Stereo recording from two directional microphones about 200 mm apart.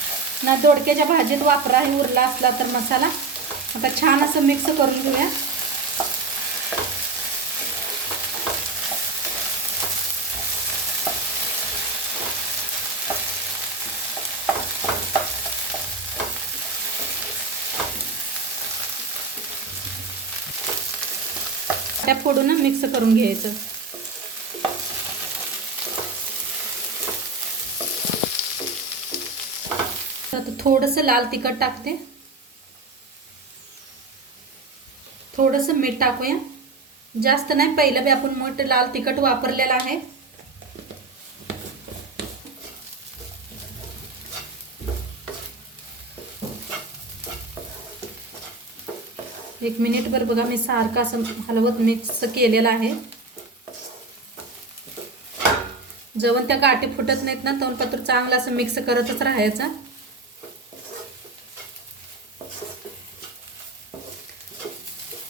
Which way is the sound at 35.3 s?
45° right (ahead or behind).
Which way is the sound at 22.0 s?
50° right (ahead or behind).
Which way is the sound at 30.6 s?
45° right (ahead or behind).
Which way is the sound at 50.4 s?
55° right (ahead or behind).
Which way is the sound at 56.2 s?
60° right (ahead or behind).